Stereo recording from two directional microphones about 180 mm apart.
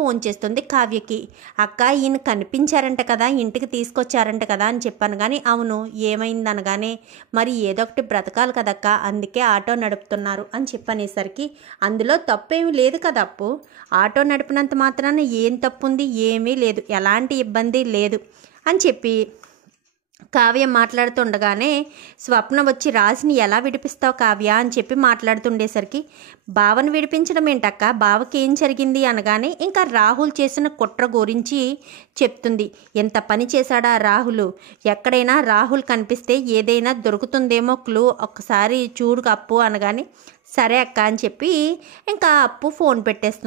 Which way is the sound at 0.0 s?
45° right (ahead or behind).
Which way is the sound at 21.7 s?
55° right (ahead or behind).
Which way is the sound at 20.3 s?
50° right (ahead or behind).